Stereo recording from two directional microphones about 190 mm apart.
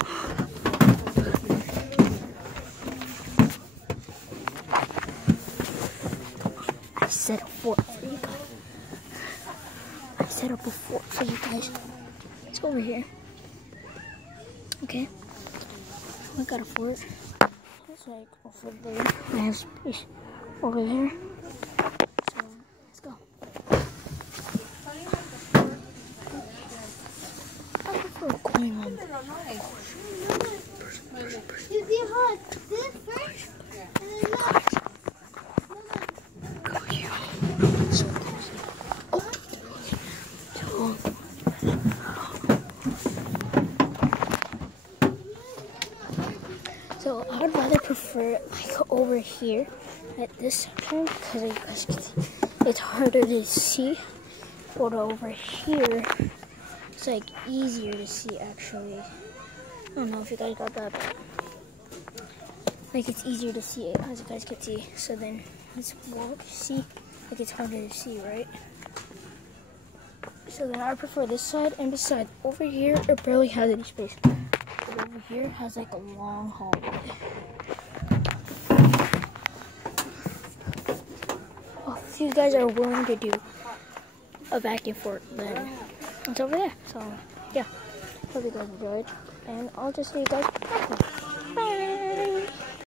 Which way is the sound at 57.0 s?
50° right (ahead or behind).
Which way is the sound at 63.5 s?
5° left (ahead or behind).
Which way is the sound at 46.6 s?
15° left (ahead or behind).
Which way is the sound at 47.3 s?
35° left (ahead or behind).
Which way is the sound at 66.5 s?
60° left (ahead or behind).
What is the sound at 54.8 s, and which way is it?
Speech, 5° left (ahead or behind).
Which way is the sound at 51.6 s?
20° left (ahead or behind).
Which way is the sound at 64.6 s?
55° left (ahead or behind).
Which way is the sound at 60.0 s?
60° right (ahead or behind).